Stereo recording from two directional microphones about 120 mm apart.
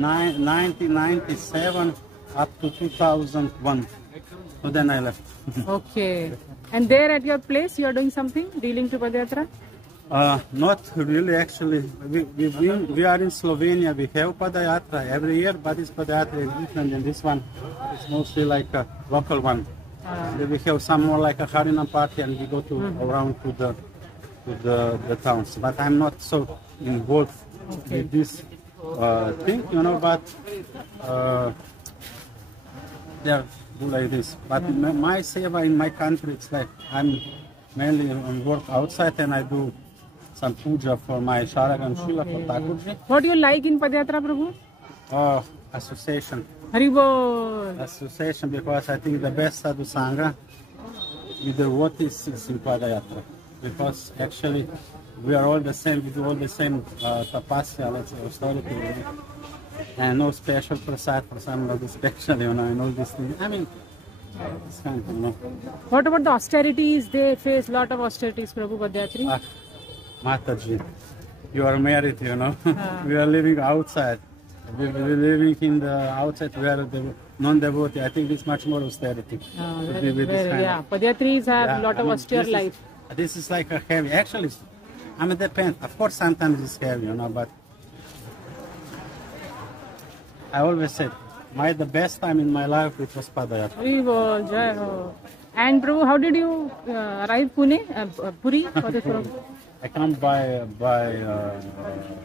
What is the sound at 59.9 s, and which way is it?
A man's voice, 40° left (ahead or behind).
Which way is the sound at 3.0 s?
30° left (ahead or behind).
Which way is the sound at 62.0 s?
40° left (ahead or behind).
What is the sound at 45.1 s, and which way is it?
A man's voice, 35° left (ahead or behind).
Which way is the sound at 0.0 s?
35° left (ahead or behind).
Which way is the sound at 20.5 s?
30° left (ahead or behind).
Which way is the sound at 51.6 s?
35° left (ahead or behind).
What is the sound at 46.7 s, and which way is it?
A man's voice, 20° left (ahead or behind).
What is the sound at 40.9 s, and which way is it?
A man's voice, 35° left (ahead or behind).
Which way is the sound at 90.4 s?
30° left (ahead or behind).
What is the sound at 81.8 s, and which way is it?
Speech, 30° left (ahead or behind).